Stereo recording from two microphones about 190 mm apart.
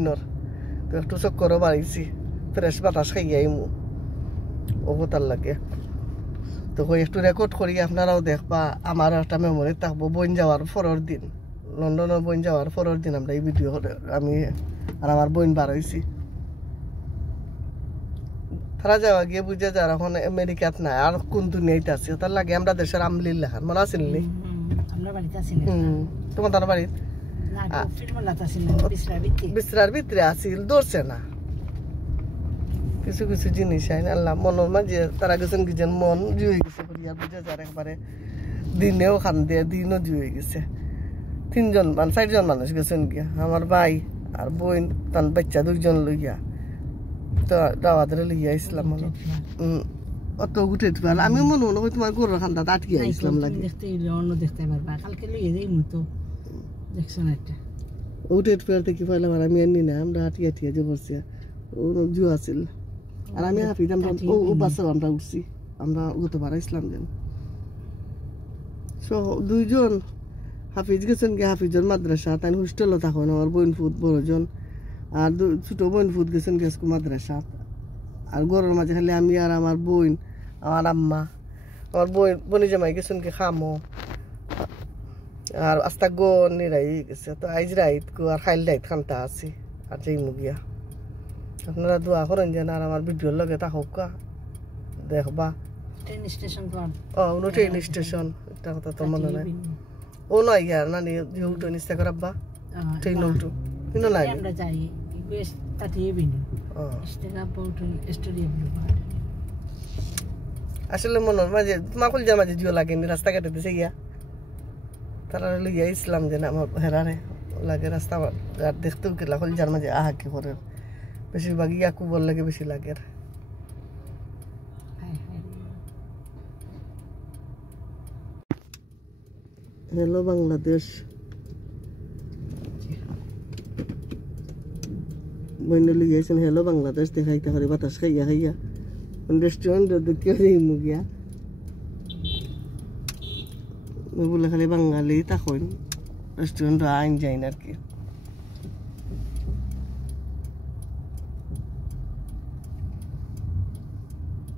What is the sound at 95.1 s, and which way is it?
Speech, 10° right (ahead or behind).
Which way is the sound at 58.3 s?
30° left (ahead or behind).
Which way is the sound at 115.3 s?
5° right (ahead or behind).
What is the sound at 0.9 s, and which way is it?
Speech, 5° right (ahead or behind).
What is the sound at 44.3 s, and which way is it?
Speech, 10° right (ahead or behind).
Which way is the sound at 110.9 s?
Centre (ahead or behind).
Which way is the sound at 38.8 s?
10° right (ahead or behind).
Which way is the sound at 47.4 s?
15° right (ahead or behind).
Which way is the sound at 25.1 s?
60° right (ahead or behind).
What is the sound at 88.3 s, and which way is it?
Speech, 15° right (ahead or behind).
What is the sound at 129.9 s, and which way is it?
Speech, 20° left (ahead or behind).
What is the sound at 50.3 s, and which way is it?
Speech, 10° left (ahead or behind).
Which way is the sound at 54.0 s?
30° right (ahead or behind).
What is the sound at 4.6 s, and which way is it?
Speech, 5° right (ahead or behind).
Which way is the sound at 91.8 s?
10° right (ahead or behind).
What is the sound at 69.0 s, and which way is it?
Speech, 10° left (ahead or behind).